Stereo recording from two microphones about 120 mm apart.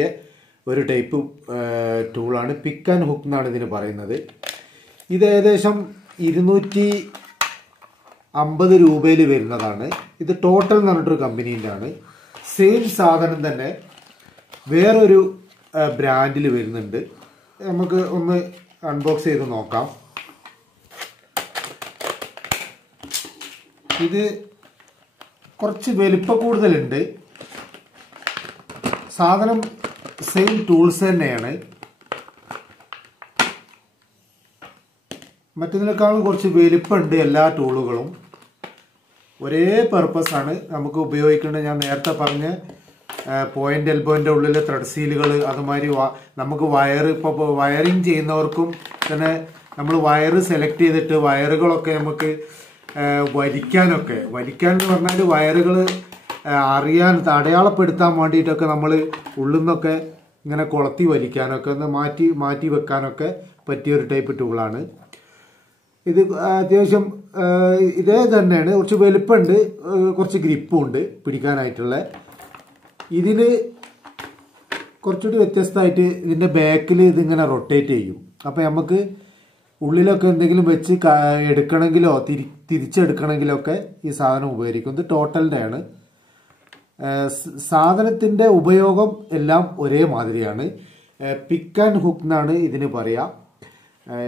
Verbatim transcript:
ഒരു ടൈപ്പ് ടൂളാണ്. പിക്ക് and hook എന്നാണ് ഇതിന് പറയുന്നത്. ഇത് ഏകദേശം ഇരുന്നൂറ്റി അമ്പത് രൂപയിൽ വരുന്നതാണ്. ഇത് ടോട്ടൽ എന്ന് പറഞ്ഞിട്ടൊരു കമ്പനീൻ്റെ ആണ്. സെയിം സാധനം തന്നെ വേറൊരു ബ്രാൻഡിൽ വരുന്നുണ്ട്. നമുക്ക് ഒന്ന് അൺബോക്സ് ചെയ്ത് നോക്കാം. ഇത് കുറച്ച് വലിപ്പം കൂടുതലുണ്ട്. സാധനം സെയിം ടൂൾസ് തന്നെയാണ്. മറ്റതിനേക്കാളും കുറച്ച് വലിപ്പമുണ്ട്. എല്ലാ ടൂളുകളും ഒരേ പർപ്പസ് ആണ് നമുക്ക് ഉപയോഗിക്കേണ്ടത്. ഞാൻ നേരത്തെ പറഞ്ഞ പോയിന്റ് എൽബോന്റെ ഉള്ളിലെ ത്രെഡ് സീലുകൾ, അതുമാതിരി നമുക്ക് വയർ ഇപ്പോൾ വയറിങ് ചെയ്യുന്നവർക്കും തന്നെ നമ്മൾ വയർ സെലക്ട് ചെയ്തിട്ട് വയറുകളൊക്കെ നമുക്ക് വലിക്കാനൊക്കെ വലിക്കാൻ എന്ന് പറഞ്ഞാൽ വയറുകൾ അറിയാൻ അടയാളപ്പെടുത്താൻ വേണ്ടിയിട്ടൊക്കെ നമ്മൾ ഉള്ളിൽ നിന്നൊക്കെ ഇങ്ങനെ കൊളത്തി വലിക്കാനൊക്കെ ഒന്ന് മാറ്റി മാറ്റി വെക്കാനൊക്കെ പറ്റിയൊരു ടൈപ്പ് ടൂളാണ് ഇത്. അത്യാവശ്യം ഇതേ തന്നെയാണ്. കുറച്ച് വലുപ്പമുണ്ട്, കുറച്ച് ഗ്രിപ്പും ഉണ്ട് പിടിക്കാനായിട്ടുള്ള. ഇതിൽ കുറച്ചുകൂടി വ്യത്യസ്തമായിട്ട് ഇതിൻ്റെ ബാക്കിൽ ഇതിങ്ങനെ റൊട്ടേറ്റ് ചെയ്യും. അപ്പോൾ നമുക്ക് ഉള്ളിലൊക്കെ എന്തെങ്കിലും വെച്ച് എടുക്കണമെങ്കിലോ തിരി തിരിച്ചെടുക്കണമെങ്കിലോ ഒക്കെ ഈ സാധനം ഉപകരിക്കും. ഇത് ടോട്ടലിൻ്റെ ആണ്. സാധനത്തിൻ്റെ ഉപയോഗം എല്ലാം ഒരേ മാതിരിയാണ്. പിക്ക് ആൻഡ് ഹുക്ക് എന്നാണ് ഇതിന് പറയുക.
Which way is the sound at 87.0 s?
40° right (ahead or behind).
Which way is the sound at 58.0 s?
20° right (ahead or behind).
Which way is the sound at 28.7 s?
40° right (ahead or behind).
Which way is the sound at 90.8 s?
70° right (ahead or behind).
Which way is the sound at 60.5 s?
40° right (ahead or behind).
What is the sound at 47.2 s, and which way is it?
Speech, 10° right (ahead or behind).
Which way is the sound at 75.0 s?
40° right (ahead or behind).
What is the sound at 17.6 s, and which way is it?
Speech, 20° right (ahead or behind).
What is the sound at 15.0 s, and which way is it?
Speech, 35° right (ahead or behind).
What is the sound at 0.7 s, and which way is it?
Speech, 40° right (ahead or behind).